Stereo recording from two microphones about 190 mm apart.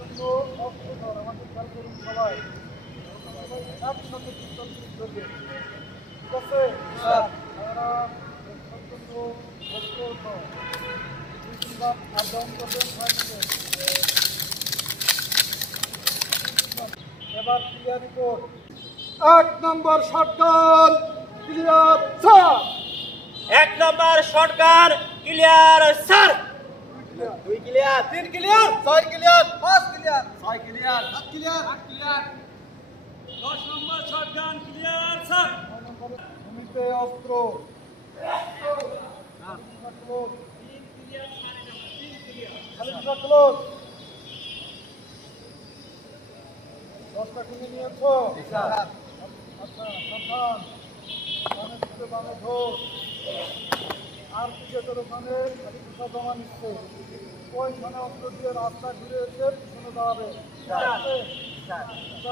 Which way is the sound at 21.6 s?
5° right (ahead or behind).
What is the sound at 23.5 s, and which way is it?
A man's voice, 10° right (ahead or behind).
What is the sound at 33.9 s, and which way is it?
Speech, 25° left (ahead or behind).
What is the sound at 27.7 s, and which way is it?
A man's voice, 5° right (ahead or behind).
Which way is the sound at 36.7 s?
25° left (ahead or behind).